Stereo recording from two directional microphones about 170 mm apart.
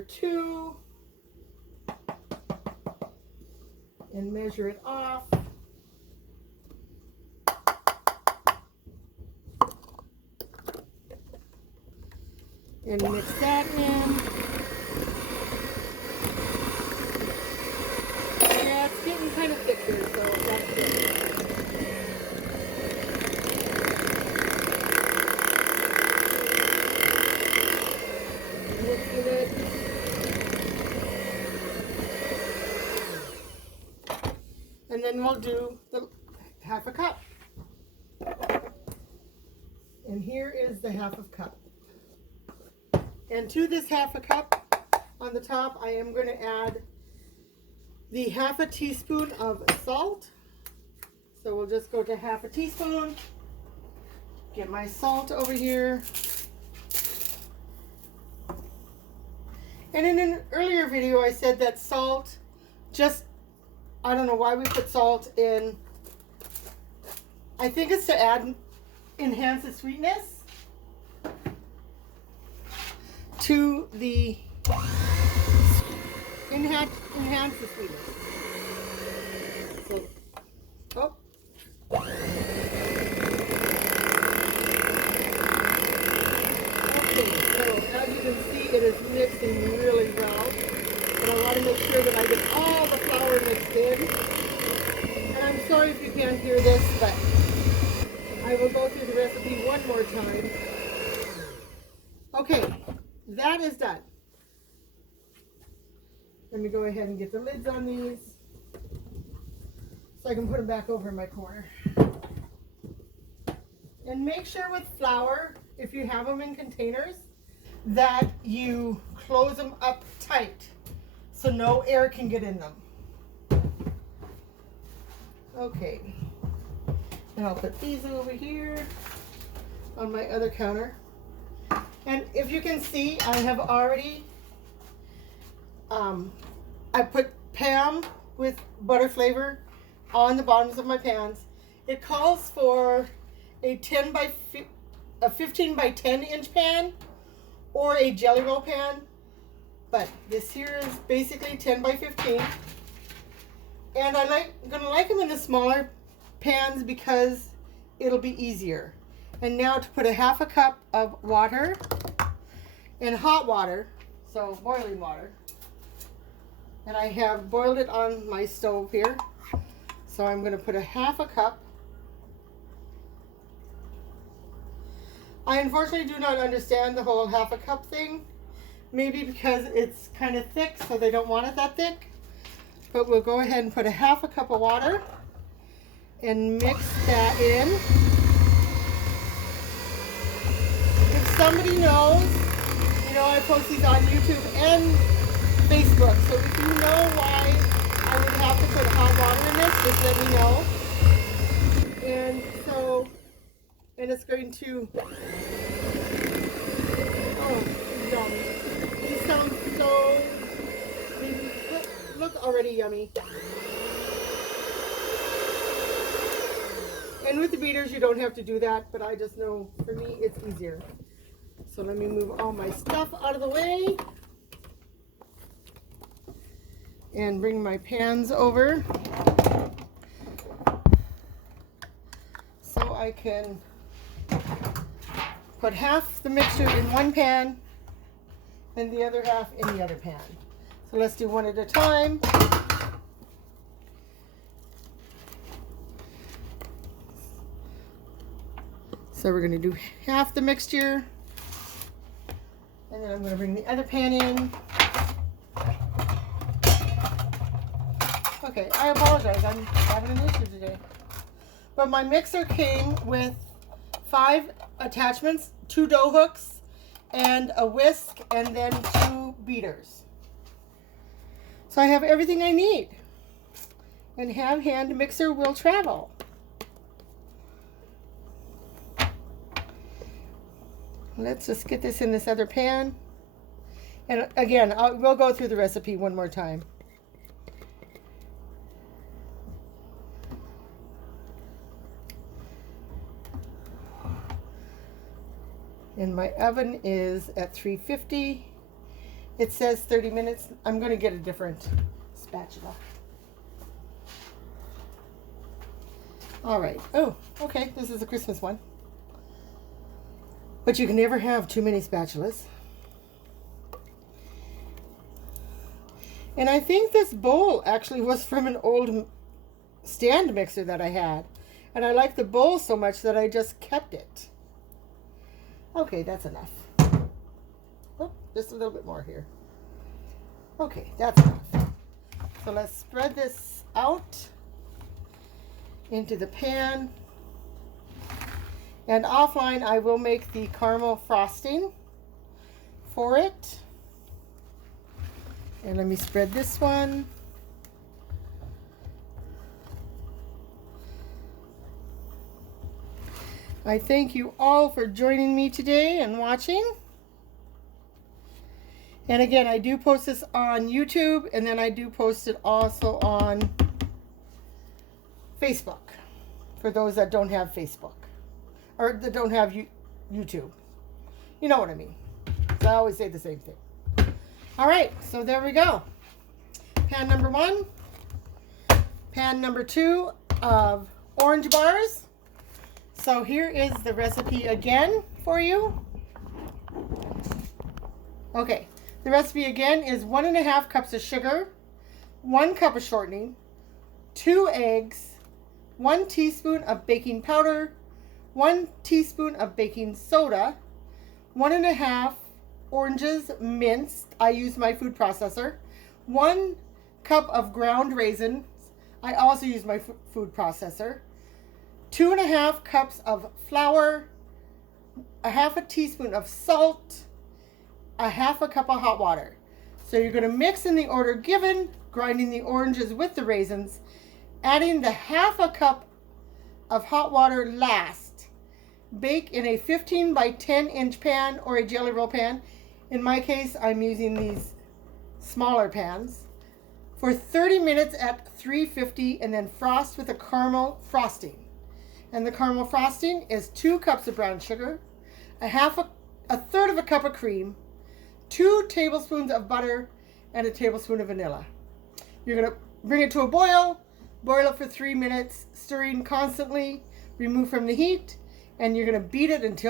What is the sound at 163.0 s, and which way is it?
Speech, 45° right (ahead or behind).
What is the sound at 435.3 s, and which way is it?
A woman's voice, centre (ahead or behind).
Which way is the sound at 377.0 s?
50° right (ahead or behind).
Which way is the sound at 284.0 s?
45° right (ahead or behind).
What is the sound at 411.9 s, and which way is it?
A woman's voice, 5° right (ahead or behind).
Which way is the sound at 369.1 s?
50° right (ahead or behind).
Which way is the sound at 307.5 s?
50° right (ahead or behind).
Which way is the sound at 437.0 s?
Centre (ahead or behind).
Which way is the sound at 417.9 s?
5° right (ahead or behind).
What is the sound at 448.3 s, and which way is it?
A woman's voice, 5° right (ahead or behind).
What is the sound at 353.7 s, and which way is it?
Speech, 50° right (ahead or behind).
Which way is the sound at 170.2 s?
45° right (ahead or behind).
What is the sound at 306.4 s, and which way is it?
Speech, 40° right (ahead or behind).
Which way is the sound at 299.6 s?
45° right (ahead or behind).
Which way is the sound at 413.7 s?
5° right (ahead or behind).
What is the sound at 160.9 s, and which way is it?
Speech, 50° right (ahead or behind).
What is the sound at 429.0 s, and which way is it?
A woman's voice, 5° right (ahead or behind).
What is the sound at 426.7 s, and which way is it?
A woman's voice, centre (ahead or behind).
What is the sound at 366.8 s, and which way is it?
Speech, 45° right (ahead or behind).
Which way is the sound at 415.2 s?
5° right (ahead or behind).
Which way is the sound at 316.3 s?
50° right (ahead or behind).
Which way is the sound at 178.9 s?
45° right (ahead or behind).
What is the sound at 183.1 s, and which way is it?
Speech, 50° right (ahead or behind).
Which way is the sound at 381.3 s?
50° right (ahead or behind).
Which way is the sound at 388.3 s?
5° right (ahead or behind).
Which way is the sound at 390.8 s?
Centre (ahead or behind).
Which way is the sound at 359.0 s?
45° right (ahead or behind).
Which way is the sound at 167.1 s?
40° right (ahead or behind).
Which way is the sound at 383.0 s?
55° right (ahead or behind).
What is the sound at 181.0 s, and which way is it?
Speech, 30° right (ahead or behind).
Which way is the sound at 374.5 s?
50° right (ahead or behind).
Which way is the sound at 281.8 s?
50° right (ahead or behind).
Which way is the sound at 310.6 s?
55° right (ahead or behind).